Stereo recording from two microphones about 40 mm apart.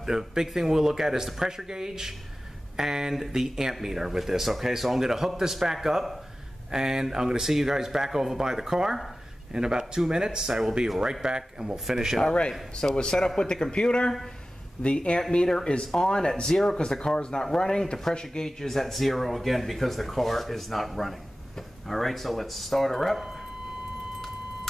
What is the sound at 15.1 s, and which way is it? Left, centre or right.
Speech, left.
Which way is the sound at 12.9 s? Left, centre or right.
Centre.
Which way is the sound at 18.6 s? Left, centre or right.
Centre.